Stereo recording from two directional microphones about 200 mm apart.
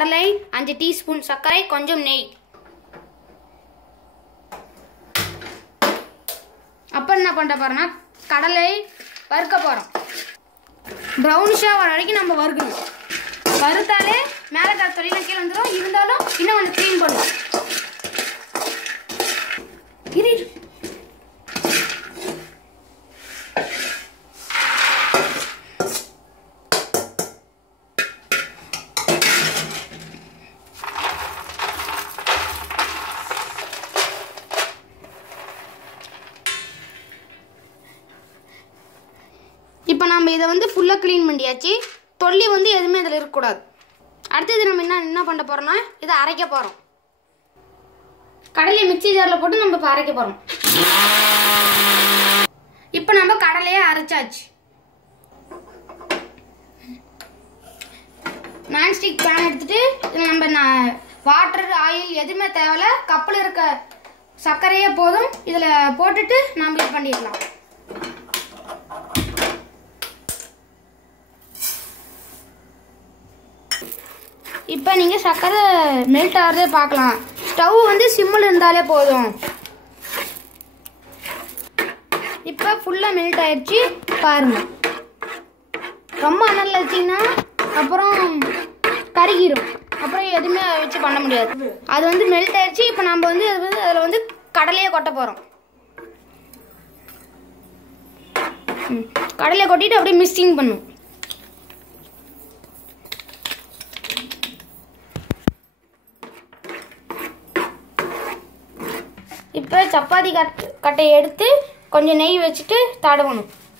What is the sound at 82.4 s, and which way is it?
A child's voice, 10° left (ahead or behind).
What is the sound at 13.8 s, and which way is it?
A woman's voice, 45° left (ahead or behind).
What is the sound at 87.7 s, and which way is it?
A child's voice, 15° right (ahead or behind).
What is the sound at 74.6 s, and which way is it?
A woman's voice, 5° left (ahead or behind).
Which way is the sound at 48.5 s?
20° right (ahead or behind).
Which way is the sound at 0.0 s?
50° left (ahead or behind).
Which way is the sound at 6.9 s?
50° left (ahead or behind).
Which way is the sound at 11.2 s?
55° left (ahead or behind).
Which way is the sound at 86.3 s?
Centre (ahead or behind).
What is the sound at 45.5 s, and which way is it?
A child's voice, 30° left (ahead or behind).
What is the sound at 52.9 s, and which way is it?
A woman's voice, 50° right (ahead or behind).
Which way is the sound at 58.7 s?
45° left (ahead or behind).